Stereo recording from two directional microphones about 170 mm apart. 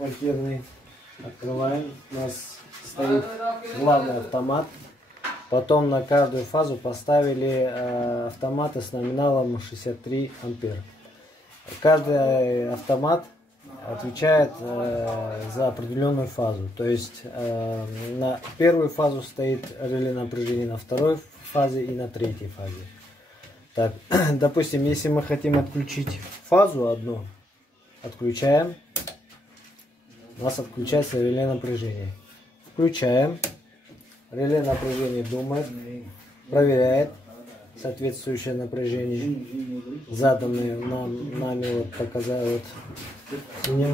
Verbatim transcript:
Квартирный. Открываем. У нас стоит главный автомат. Потом на каждую фазу поставили э, автоматы с номиналом шестьдесят три ампера. Каждый автомат отвечает э, за определенную фазу. То есть э, на первую фазу стоит реле напряжения, на второй фазе и на третьей фазе. Так, допустим, если мы хотим отключить фазу одну, отключаем, у нас отключается реле напряжения. Включаем, реле напряжения думает, проверяет соответствующее напряжение, заданное нам, нами вот показывают.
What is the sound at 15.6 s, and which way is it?
Speech, 20° left (ahead or behind).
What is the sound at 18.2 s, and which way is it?
Speech, 20° left (ahead or behind).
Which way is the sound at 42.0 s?
10° left (ahead or behind).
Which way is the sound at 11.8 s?
20° left (ahead or behind).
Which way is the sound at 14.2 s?
20° left (ahead or behind).